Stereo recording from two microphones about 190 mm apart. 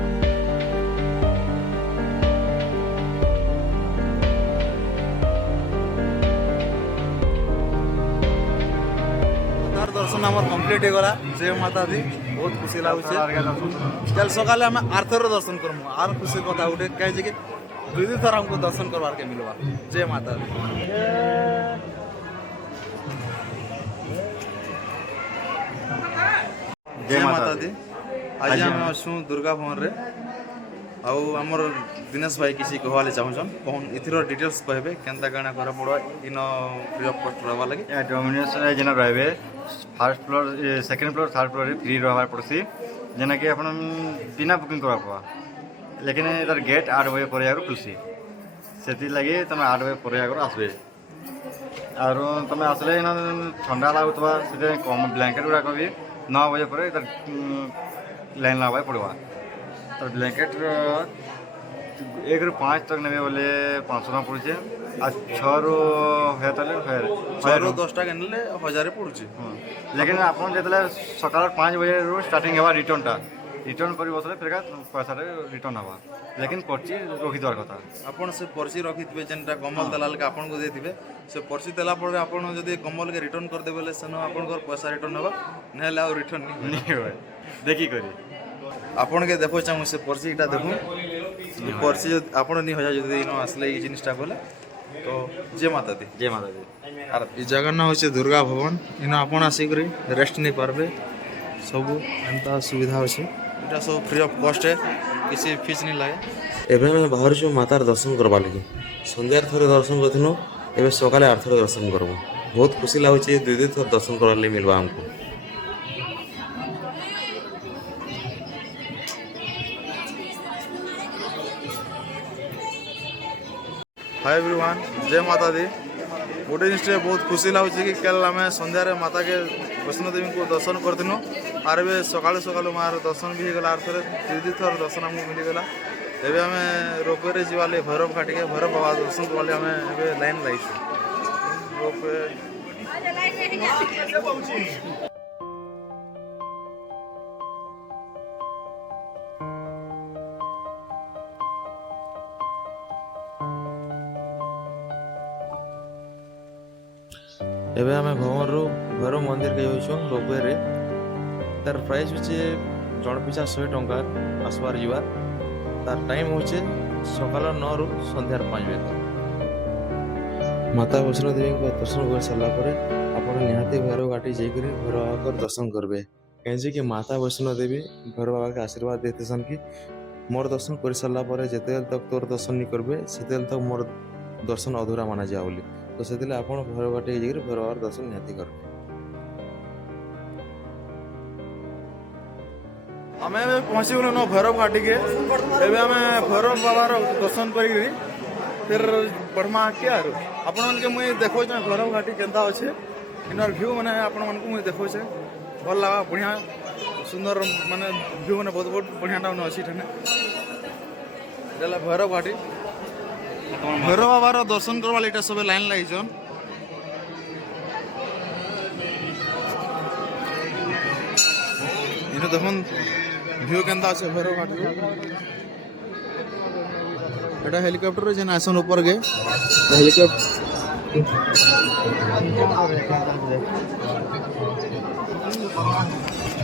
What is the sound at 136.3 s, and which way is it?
A man's voice, 5° right (ahead or behind).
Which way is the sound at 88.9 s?
5° left (ahead or behind).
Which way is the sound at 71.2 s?
15° right (ahead or behind).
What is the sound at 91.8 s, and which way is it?
A man's voice, 10° left (ahead or behind).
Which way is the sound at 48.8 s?
20° right (ahead or behind).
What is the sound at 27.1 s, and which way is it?
Speech, 10° left (ahead or behind).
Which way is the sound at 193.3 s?
5° right (ahead or behind).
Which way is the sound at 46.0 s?
20° right (ahead or behind).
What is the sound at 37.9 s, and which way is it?
A man's voice, 15° right (ahead or behind).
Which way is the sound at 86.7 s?
25° right (ahead or behind).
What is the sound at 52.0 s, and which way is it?
A man's voice, 20° right (ahead or behind).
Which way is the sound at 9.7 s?
10° right (ahead or behind).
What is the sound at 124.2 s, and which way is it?
A man's voice, 5° right (ahead or behind).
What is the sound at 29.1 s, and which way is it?
Speech, 10° left (ahead or behind).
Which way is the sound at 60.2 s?
15° right (ahead or behind).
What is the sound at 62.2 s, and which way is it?
Speech, 20° right (ahead or behind).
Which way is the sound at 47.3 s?
20° right (ahead or behind).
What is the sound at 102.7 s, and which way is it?
Speech, centre (ahead or behind).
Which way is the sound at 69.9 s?
20° right (ahead or behind).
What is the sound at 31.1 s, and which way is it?
Speech, 10° left (ahead or behind).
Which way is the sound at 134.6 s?
5° right (ahead or behind).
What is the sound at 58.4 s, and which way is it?
Speech, 20° right (ahead or behind).